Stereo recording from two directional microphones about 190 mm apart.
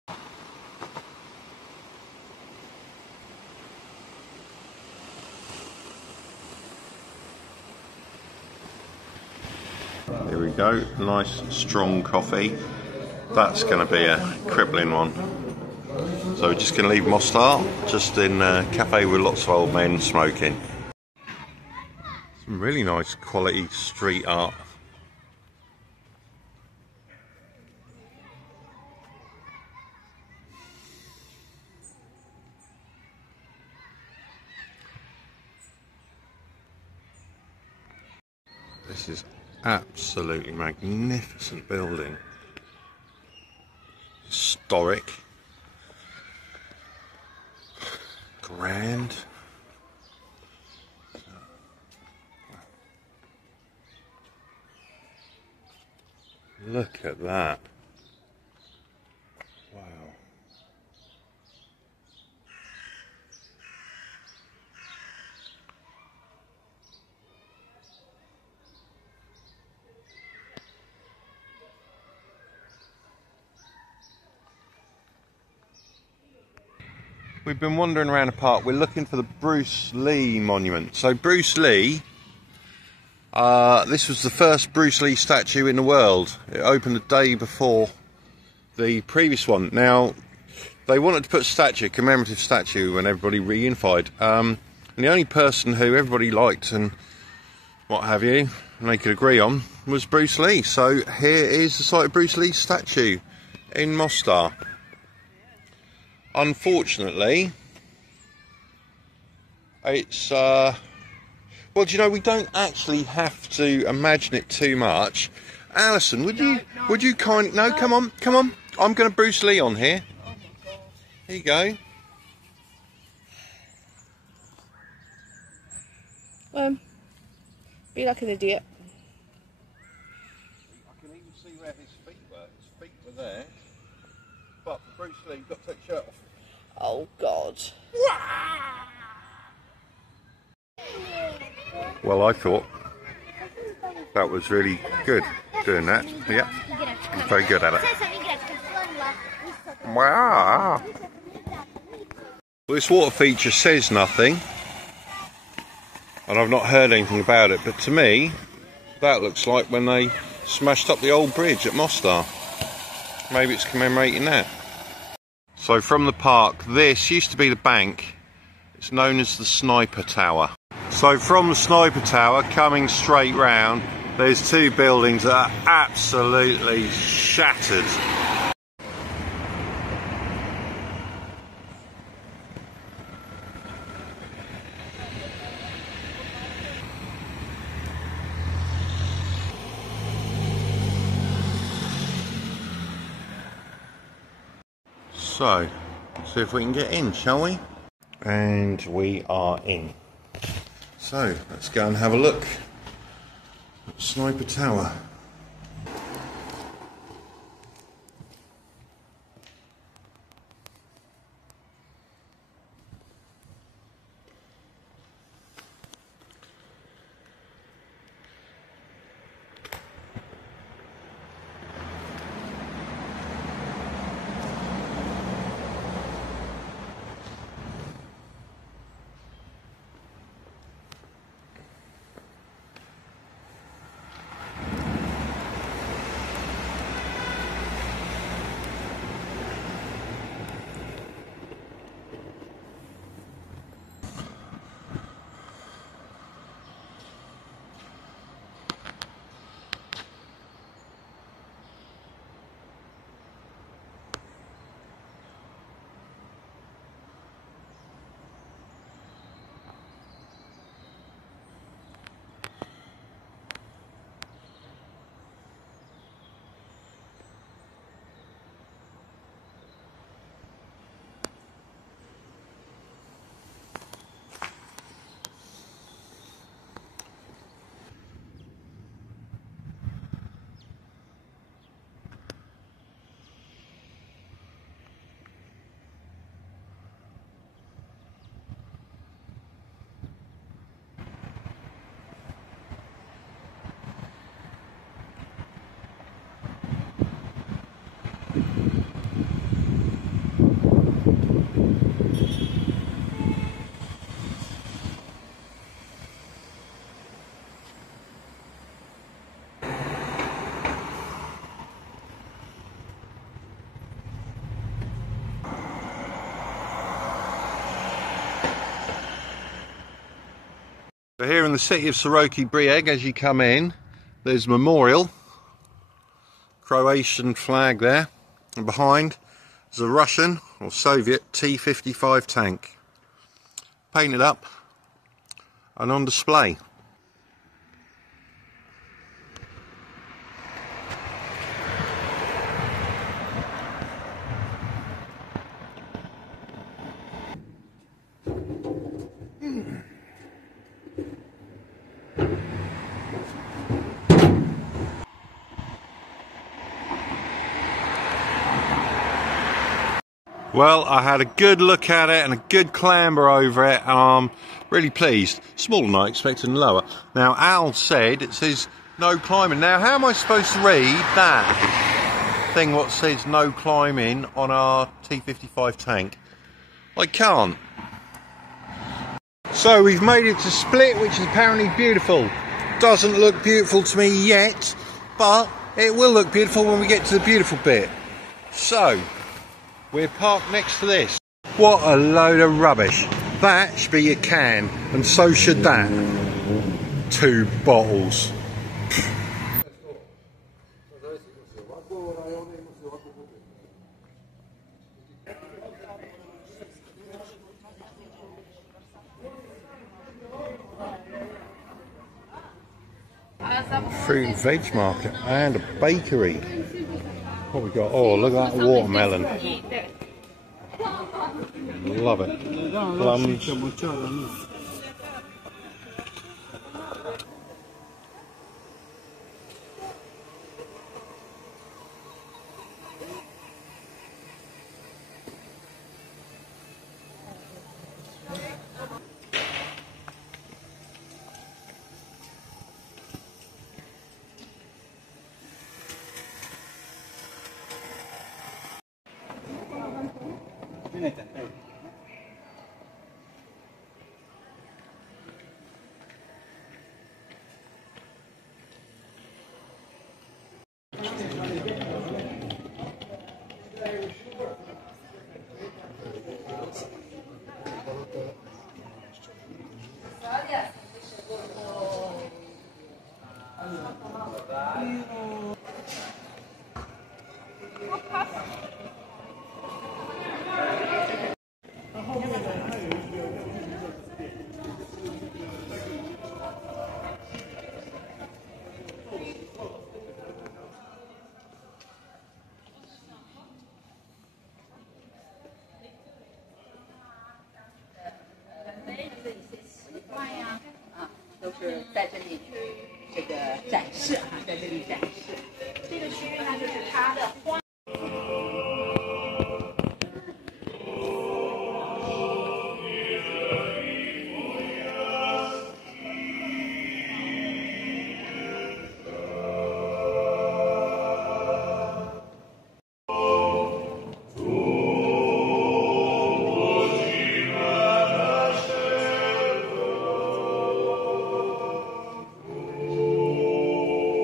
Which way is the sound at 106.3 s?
5° right (ahead or behind).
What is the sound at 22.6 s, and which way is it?
Speech, 5° right (ahead or behind).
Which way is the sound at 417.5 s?
5° right (ahead or behind).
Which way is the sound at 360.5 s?
10° right (ahead or behind).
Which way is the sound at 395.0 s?
10° right (ahead or behind).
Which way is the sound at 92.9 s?
20° right (ahead or behind).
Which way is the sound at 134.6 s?
5° right (ahead or behind).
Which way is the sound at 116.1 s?
20° right (ahead or behind).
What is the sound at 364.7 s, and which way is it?
Speech, 5° left (ahead or behind).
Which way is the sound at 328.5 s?
15° right (ahead or behind).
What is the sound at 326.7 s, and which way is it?
Speech, 10° right (ahead or behind).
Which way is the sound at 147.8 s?
35° right (ahead or behind).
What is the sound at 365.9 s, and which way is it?
Speech, 25° right (ahead or behind).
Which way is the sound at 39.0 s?
10° right (ahead or behind).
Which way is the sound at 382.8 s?
20° right (ahead or behind).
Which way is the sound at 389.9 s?
5° right (ahead or behind).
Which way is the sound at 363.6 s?
10° right (ahead or behind).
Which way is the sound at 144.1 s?
10° right (ahead or behind).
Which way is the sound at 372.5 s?
5° left (ahead or behind).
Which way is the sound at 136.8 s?
35° right (ahead or behind).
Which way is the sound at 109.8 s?
5° right (ahead or behind).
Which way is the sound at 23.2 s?
15° right (ahead or behind).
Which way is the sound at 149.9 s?
15° right (ahead or behind).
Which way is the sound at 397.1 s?
10° right (ahead or behind).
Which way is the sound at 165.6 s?
10° right (ahead or behind).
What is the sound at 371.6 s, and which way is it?
Vehicle, 50° right (ahead or behind).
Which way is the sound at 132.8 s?
5° right (ahead or behind).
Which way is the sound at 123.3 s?
60° right (ahead or behind).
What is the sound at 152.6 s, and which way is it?
Speech, 5° right (ahead or behind).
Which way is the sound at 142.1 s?
10° right (ahead or behind).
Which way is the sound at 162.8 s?
Centre (ahead or behind).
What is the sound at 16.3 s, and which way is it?
Speech, 5° right (ahead or behind).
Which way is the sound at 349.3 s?
5° left (ahead or behind).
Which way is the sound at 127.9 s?
40° right (ahead or behind).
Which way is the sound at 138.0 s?
10° right (ahead or behind).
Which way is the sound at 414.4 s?
10° right (ahead or behind).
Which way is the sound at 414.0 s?
5° right (ahead or behind).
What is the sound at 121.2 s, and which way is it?
Speech, 5° right (ahead or behind).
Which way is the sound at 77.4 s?
5° right (ahead or behind).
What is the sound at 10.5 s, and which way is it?
Speech, centre (ahead or behind).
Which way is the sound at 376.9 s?
10° right (ahead or behind).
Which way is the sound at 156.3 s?
10° right (ahead or behind).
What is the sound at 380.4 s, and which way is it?
Speech, centre (ahead or behind).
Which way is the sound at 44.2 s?
10° right (ahead or behind).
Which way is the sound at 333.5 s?
20° right (ahead or behind).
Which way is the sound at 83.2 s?
25° right (ahead or behind).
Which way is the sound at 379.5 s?
20° right (ahead or behind).